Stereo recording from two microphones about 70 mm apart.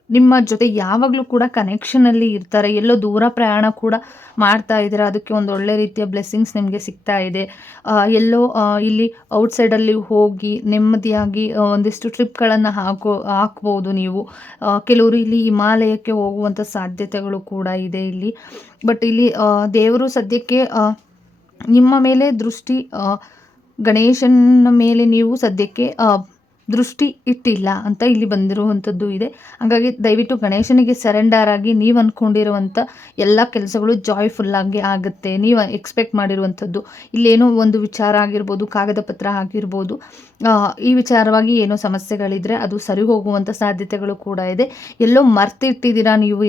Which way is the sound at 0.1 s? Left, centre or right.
Left.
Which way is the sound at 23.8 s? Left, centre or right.
Left.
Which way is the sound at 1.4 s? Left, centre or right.
Left.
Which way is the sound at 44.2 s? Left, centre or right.
Left.